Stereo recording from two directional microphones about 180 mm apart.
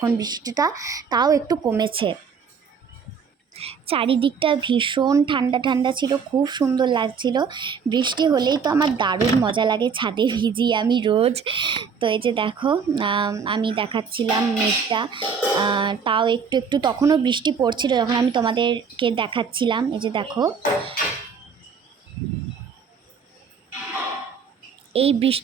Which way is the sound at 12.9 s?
30° right (ahead or behind).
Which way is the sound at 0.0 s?
20° right (ahead or behind).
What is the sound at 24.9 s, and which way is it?
Speech, 35° right (ahead or behind).